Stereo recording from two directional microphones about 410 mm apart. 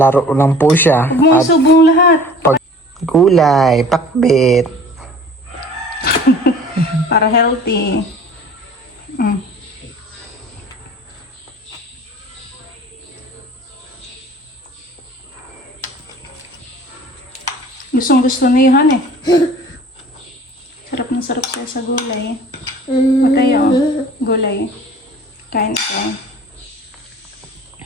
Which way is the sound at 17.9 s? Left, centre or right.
Left.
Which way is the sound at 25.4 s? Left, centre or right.
Left.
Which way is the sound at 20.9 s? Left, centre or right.
Left.